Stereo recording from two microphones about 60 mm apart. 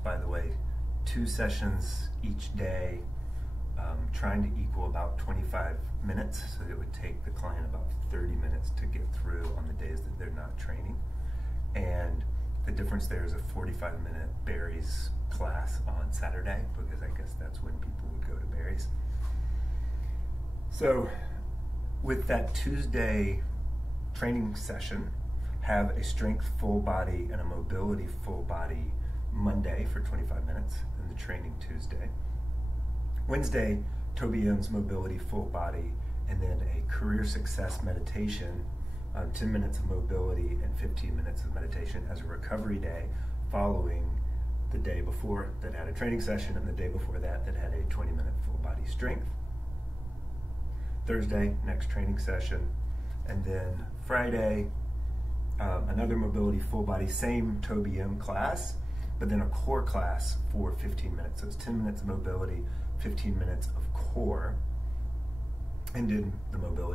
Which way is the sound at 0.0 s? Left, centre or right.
Centre.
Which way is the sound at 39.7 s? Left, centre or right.
Centre.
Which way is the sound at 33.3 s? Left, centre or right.
Centre.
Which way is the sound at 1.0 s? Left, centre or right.
Centre.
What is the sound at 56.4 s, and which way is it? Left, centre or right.
Speech, right.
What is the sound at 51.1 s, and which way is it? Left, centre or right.
Speech, centre.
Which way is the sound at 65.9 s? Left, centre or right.
Centre.